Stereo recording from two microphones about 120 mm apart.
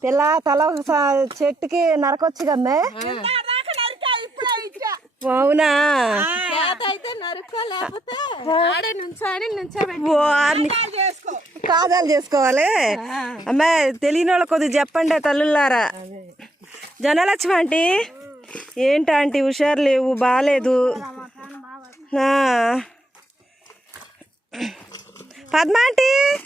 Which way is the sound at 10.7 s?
60° right (ahead or behind).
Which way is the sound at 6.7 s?
35° left (ahead or behind).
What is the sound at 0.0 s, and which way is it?
Speech, 20° right (ahead or behind).